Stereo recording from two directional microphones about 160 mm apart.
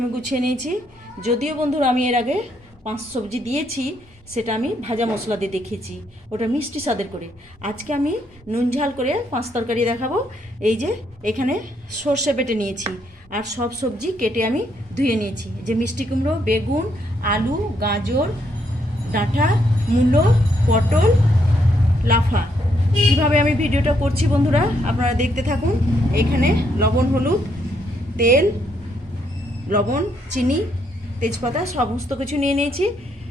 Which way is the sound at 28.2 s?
55° right (ahead or behind).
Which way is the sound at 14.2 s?
55° right (ahead or behind).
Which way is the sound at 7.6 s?
55° right (ahead or behind).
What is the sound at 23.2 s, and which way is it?
A woman's voice, 50° right (ahead or behind).